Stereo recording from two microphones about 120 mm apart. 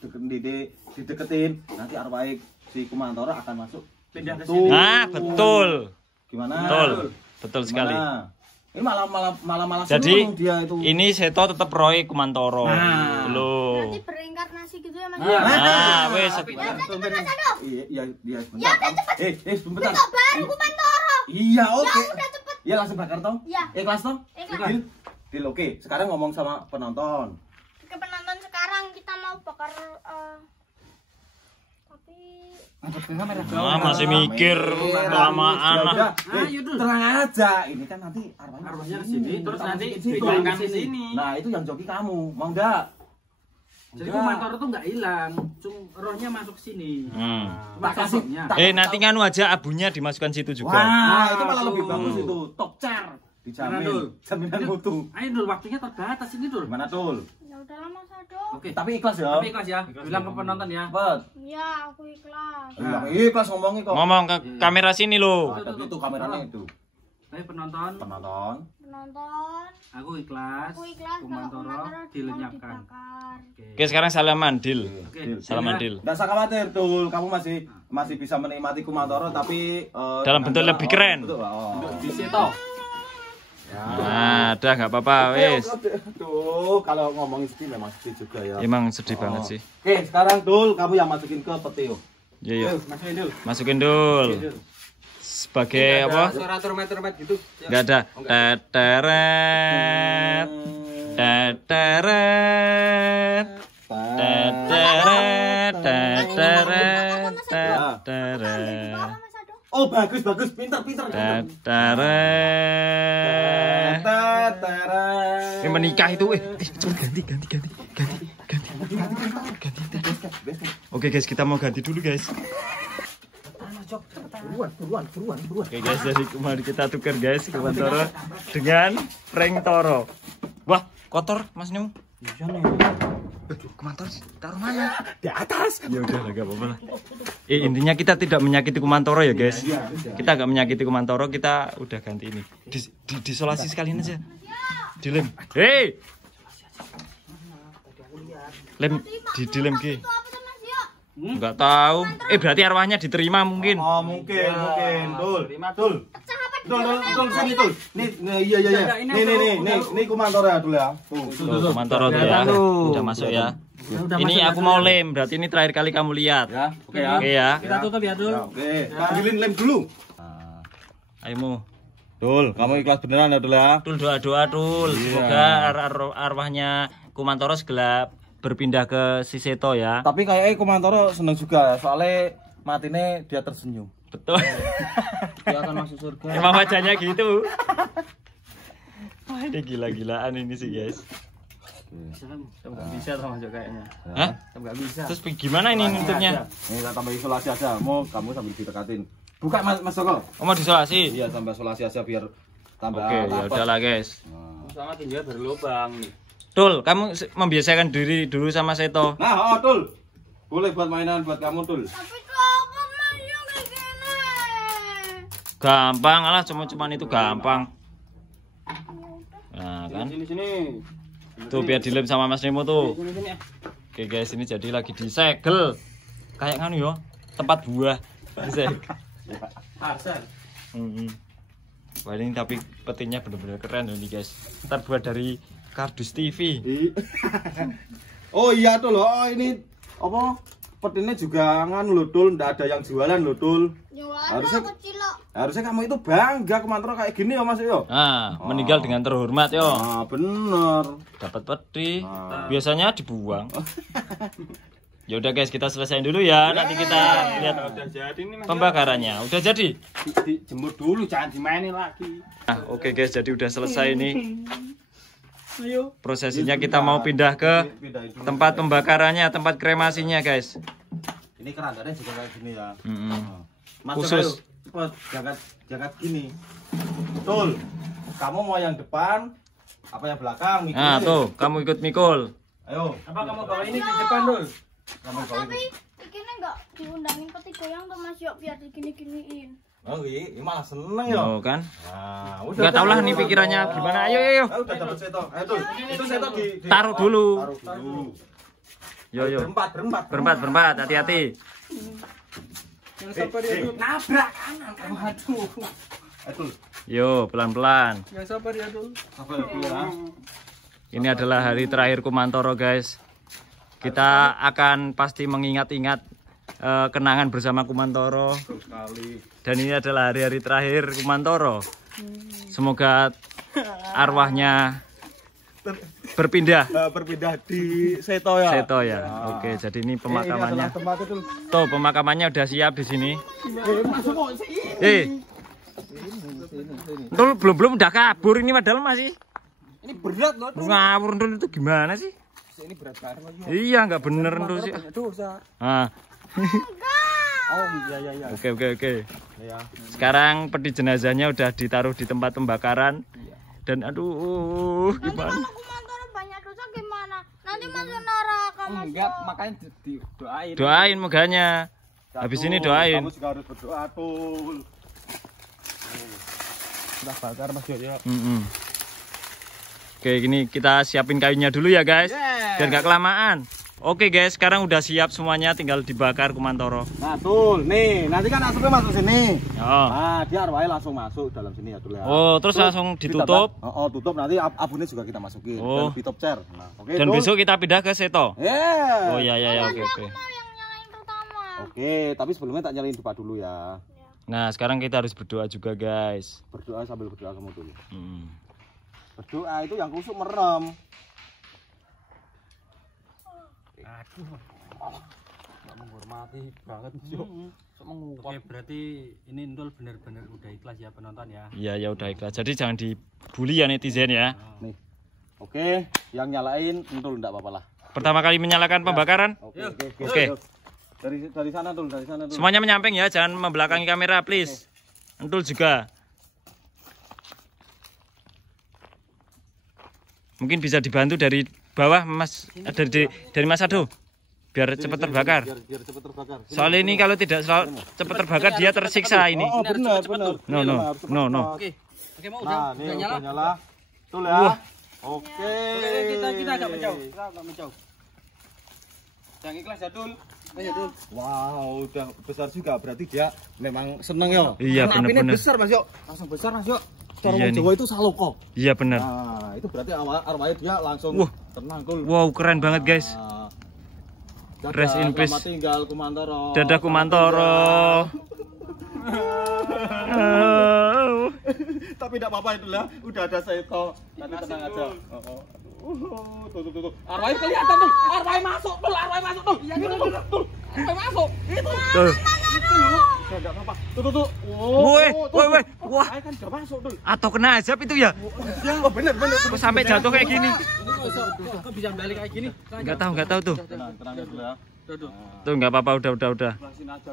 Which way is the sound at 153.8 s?
20° right (ahead or behind).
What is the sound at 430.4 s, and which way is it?
Speech, centre (ahead or behind).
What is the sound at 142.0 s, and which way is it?
A man's voice, 5° right (ahead or behind).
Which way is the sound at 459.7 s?
30° left (ahead or behind).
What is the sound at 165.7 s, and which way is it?
A man's voice, 10° right (ahead or behind).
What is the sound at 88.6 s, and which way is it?
Cattle, 5° right (ahead or behind).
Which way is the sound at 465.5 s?
30° left (ahead or behind).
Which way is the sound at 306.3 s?
20° right (ahead or behind).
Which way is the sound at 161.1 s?
Centre (ahead or behind).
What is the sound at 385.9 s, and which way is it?
Speech, 25° right (ahead or behind).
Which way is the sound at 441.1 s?
10° right (ahead or behind).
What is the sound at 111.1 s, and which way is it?
Mantra, 10° right (ahead or behind).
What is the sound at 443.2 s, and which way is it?
Music, 25° right (ahead or behind).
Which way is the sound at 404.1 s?
15° right (ahead or behind).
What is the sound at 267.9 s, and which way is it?
Speech, 20° right (ahead or behind).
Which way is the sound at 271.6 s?
25° right (ahead or behind).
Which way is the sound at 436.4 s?
10° right (ahead or behind).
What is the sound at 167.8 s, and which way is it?
Speech, 25° left (ahead or behind).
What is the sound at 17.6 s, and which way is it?
Speech, 25° right (ahead or behind).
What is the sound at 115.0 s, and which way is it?
Speech, 5° right (ahead or behind).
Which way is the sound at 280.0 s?
25° right (ahead or behind).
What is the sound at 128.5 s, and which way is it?
Speech, 5° left (ahead or behind).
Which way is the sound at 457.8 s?
35° left (ahead or behind).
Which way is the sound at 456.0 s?
35° left (ahead or behind).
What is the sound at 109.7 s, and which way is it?
Speech, 25° right (ahead or behind).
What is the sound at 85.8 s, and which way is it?
A man's voice, 20° right (ahead or behind).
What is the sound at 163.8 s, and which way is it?
Speech, 25° right (ahead or behind).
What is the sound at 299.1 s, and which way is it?
Speech, 20° right (ahead or behind).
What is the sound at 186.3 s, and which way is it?
A man's voice, 5° right (ahead or behind).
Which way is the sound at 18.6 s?
Centre (ahead or behind).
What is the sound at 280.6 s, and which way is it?
Speech, 5° right (ahead or behind).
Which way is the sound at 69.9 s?
10° right (ahead or behind).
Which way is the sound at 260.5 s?
Centre (ahead or behind).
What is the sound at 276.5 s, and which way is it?
Speech, centre (ahead or behind).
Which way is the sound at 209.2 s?
50° right (ahead or behind).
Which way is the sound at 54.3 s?
25° right (ahead or behind).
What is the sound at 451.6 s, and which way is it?
Speech, 90° right.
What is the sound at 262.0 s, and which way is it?
Speech, centre (ahead or behind).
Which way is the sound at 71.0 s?
Centre (ahead or behind).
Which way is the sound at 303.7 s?
20° right (ahead or behind).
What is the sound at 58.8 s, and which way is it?
A man's voice, 20° right (ahead or behind).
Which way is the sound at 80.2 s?
5° left (ahead or behind).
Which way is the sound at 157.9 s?
25° right (ahead or behind).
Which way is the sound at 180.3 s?
55° right (ahead or behind).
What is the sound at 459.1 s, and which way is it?
Speech, 40° left (ahead or behind).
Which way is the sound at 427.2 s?
Centre (ahead or behind).